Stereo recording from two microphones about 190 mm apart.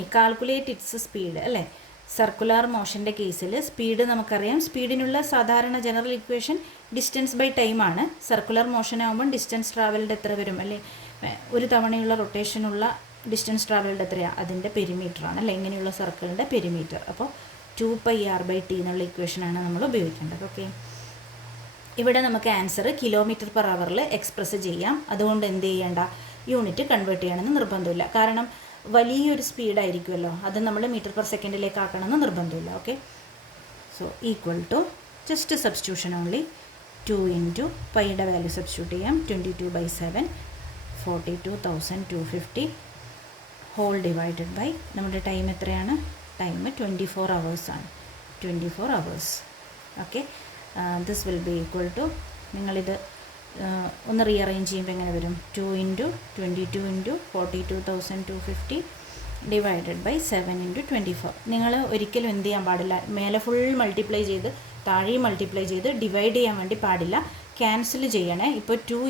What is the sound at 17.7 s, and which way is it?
Speech, 35° left (ahead or behind).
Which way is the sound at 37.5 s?
45° left (ahead or behind).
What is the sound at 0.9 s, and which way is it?
Speech, 35° left (ahead or behind).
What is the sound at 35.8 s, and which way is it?
Speech, 90° left.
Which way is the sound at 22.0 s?
35° left (ahead or behind).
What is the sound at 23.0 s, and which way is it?
A woman's voice, 35° left (ahead or behind).